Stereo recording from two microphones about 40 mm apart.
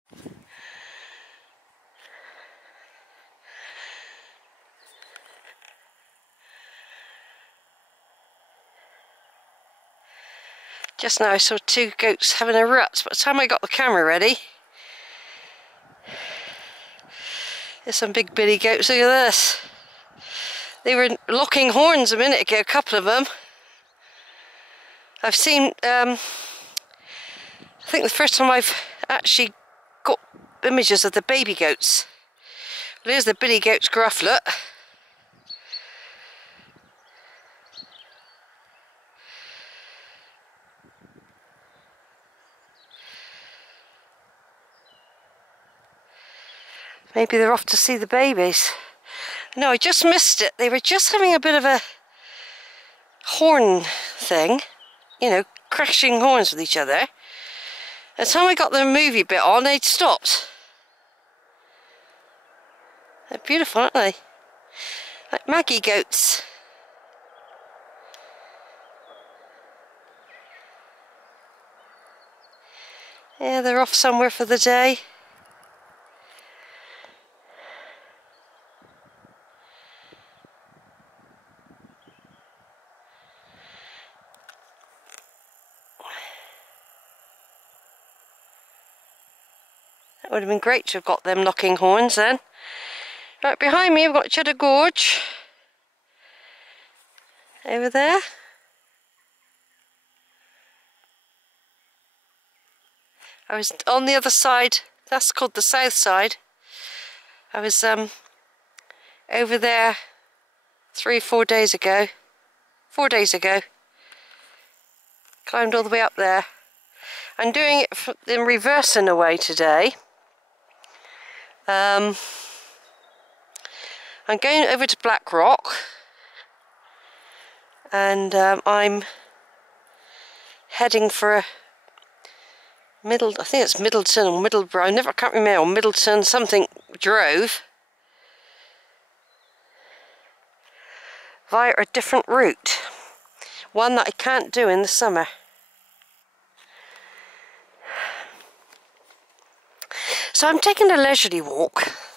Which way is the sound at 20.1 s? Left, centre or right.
Centre.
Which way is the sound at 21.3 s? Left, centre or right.
Centre.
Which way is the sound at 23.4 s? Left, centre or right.
Right.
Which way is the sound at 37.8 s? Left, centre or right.
Centre.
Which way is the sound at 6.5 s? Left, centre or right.
Centre.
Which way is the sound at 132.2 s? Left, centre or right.
Centre.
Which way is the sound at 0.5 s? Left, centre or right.
Centre.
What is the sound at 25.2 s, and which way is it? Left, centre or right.
Speech, centre.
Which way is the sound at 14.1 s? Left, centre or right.
Centre.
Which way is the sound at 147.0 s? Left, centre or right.
Right.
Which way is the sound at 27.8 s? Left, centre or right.
Centre.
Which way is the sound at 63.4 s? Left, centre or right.
Centre.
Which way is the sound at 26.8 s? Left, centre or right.
Centre.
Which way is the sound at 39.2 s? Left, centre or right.
Centre.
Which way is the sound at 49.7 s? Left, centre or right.
Centre.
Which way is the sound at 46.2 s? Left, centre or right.
Centre.